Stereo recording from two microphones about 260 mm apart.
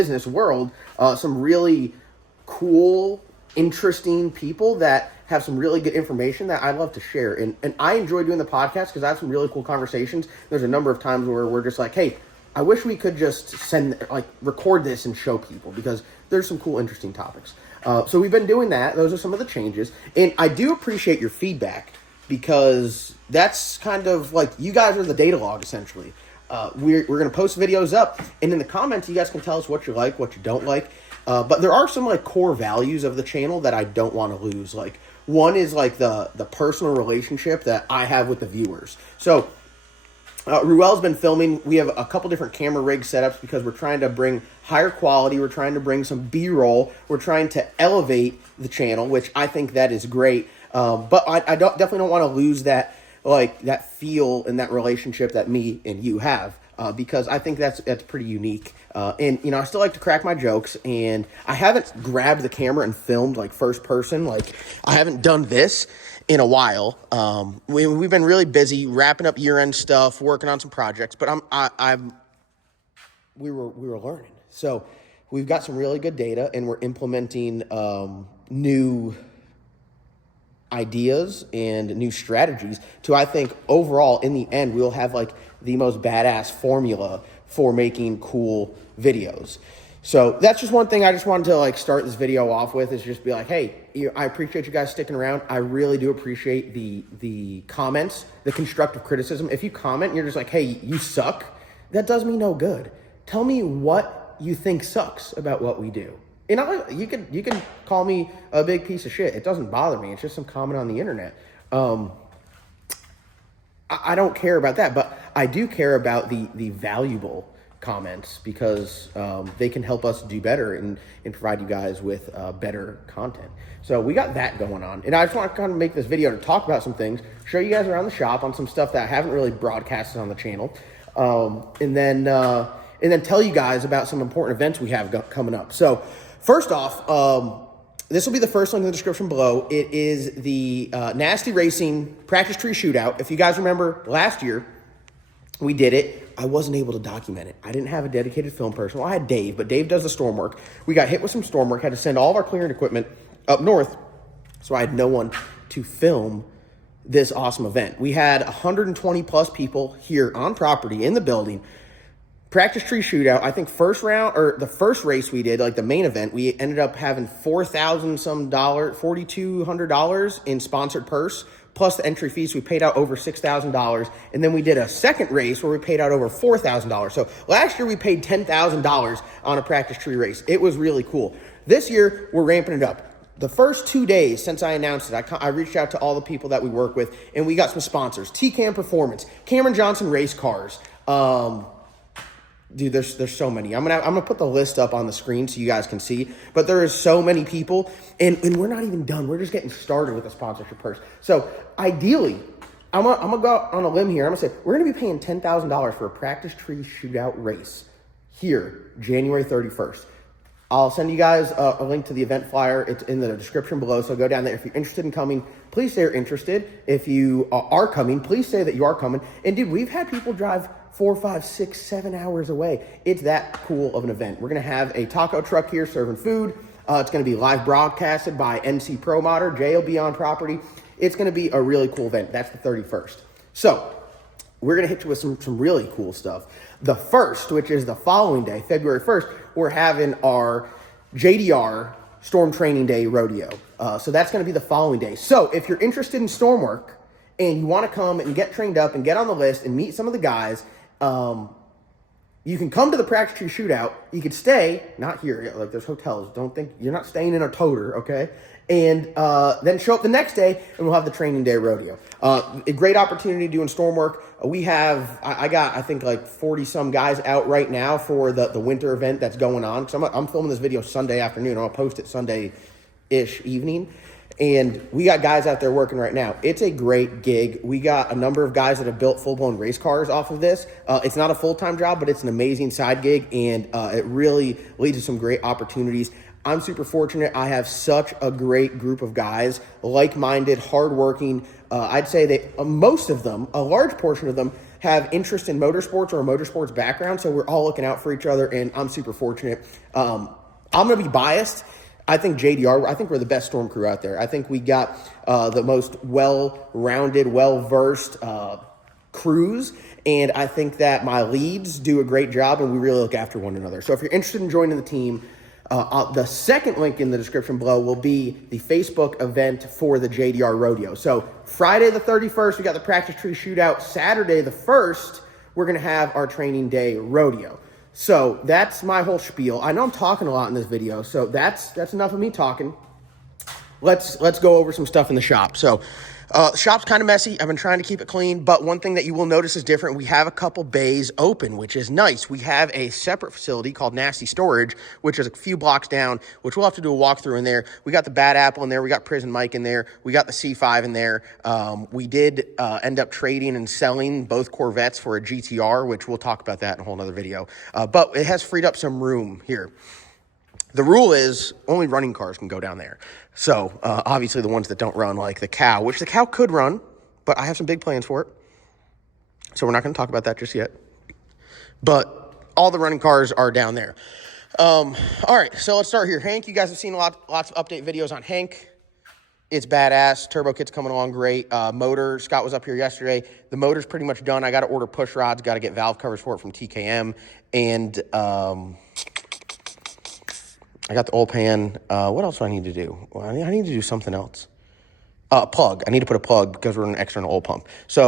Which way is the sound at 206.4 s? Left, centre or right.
Centre.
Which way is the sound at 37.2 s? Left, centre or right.
Centre.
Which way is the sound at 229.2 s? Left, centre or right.
Centre.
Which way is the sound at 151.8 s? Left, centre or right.
Centre.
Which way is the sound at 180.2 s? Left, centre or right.
Centre.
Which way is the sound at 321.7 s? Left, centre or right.
Centre.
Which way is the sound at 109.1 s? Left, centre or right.
Centre.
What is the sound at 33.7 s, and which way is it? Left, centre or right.
Speech, centre.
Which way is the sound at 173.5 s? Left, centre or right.
Centre.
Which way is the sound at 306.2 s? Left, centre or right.
Centre.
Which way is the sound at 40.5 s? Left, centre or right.
Centre.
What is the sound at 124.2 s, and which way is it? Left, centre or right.
A man's voice, centre.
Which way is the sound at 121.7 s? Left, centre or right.
Centre.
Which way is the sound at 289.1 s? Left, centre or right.
Centre.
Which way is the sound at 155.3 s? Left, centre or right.
Centre.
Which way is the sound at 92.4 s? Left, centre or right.
Centre.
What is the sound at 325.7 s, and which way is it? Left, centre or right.
Speech, centre.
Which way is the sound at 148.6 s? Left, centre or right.
Centre.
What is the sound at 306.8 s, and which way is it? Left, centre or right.
Speech, centre.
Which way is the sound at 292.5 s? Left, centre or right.
Centre.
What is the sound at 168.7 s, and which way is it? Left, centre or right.
Speech, centre.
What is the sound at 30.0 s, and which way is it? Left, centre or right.
Speech, centre.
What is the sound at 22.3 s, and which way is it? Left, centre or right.
Speech, centre.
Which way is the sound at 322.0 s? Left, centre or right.
Centre.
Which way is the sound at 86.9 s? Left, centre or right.
Left.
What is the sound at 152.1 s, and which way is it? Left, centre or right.
Speech, centre.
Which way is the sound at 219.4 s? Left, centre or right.
Centre.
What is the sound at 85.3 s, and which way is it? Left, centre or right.
A man's voice, centre.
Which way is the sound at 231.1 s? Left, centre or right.
Centre.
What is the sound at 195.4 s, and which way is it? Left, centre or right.
Speech, centre.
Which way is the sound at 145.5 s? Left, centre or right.
Centre.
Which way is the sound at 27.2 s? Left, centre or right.
Centre.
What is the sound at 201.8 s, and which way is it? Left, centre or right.
Speech, centre.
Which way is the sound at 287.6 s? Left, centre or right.
Centre.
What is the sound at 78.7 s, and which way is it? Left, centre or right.
Speech, left.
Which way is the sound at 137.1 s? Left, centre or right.
Centre.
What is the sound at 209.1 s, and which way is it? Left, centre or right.
Speech, centre.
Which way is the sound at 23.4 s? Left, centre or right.
Centre.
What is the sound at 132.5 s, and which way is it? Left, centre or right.
A man's voice, centre.